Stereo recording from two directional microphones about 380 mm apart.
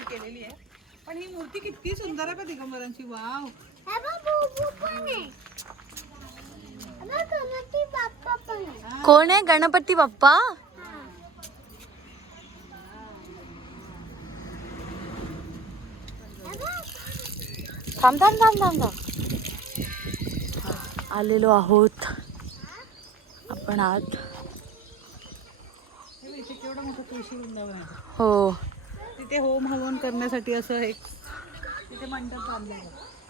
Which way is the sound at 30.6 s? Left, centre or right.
Right.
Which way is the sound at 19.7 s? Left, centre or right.
Right.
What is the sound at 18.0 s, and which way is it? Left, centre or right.
Speech, centre.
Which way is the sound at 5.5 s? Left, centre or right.
Centre.